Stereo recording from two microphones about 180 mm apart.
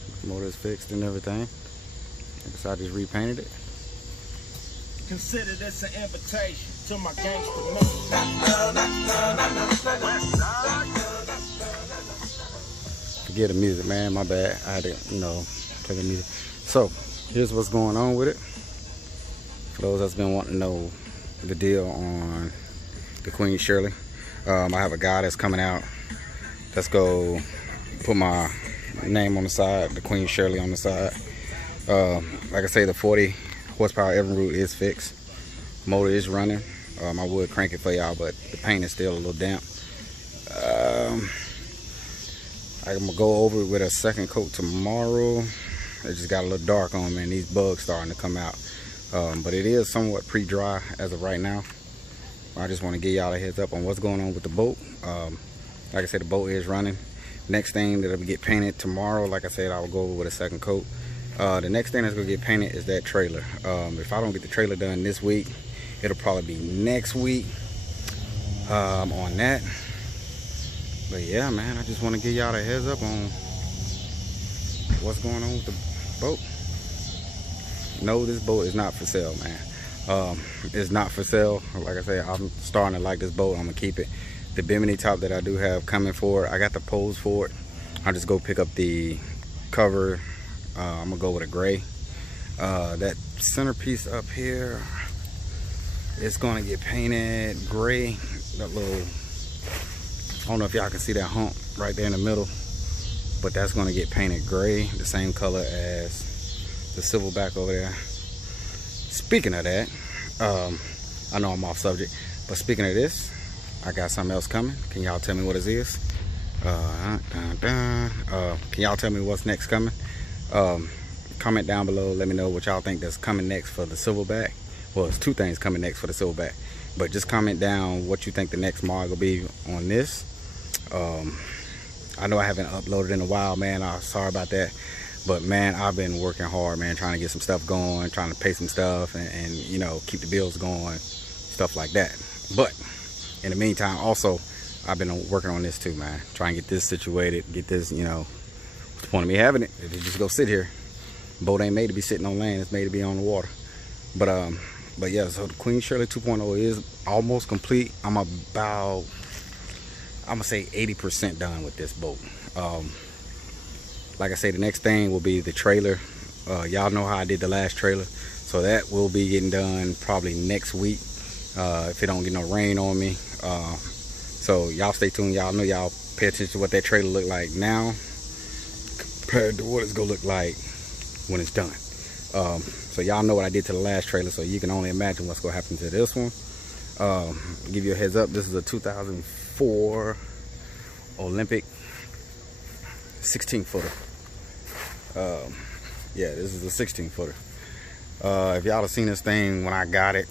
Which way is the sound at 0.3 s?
5° right (ahead or behind).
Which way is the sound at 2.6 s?
5° right (ahead or behind).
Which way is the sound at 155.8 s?
Centre (ahead or behind).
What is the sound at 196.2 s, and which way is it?
Speech, centre (ahead or behind).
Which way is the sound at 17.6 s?
15° right (ahead or behind).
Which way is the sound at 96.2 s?
5° right (ahead or behind).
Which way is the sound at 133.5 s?
Centre (ahead or behind).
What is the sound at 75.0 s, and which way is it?
Speech, 15° right (ahead or behind).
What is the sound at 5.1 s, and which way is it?
Speech, 60° left (ahead or behind).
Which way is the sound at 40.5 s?
5° left (ahead or behind).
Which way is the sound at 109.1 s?
Centre (ahead or behind).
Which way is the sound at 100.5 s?
5° right (ahead or behind).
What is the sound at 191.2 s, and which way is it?
Speech, 5° right (ahead or behind).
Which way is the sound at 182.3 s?
10° right (ahead or behind).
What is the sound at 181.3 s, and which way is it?
Speech, 5° right (ahead or behind).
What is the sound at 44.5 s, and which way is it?
Speech, centre (ahead or behind).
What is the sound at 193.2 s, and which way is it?
Speech, 5° left (ahead or behind).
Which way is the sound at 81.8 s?
5° left (ahead or behind).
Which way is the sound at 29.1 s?
Centre (ahead or behind).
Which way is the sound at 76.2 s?
Centre (ahead or behind).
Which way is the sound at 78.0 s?
5° right (ahead or behind).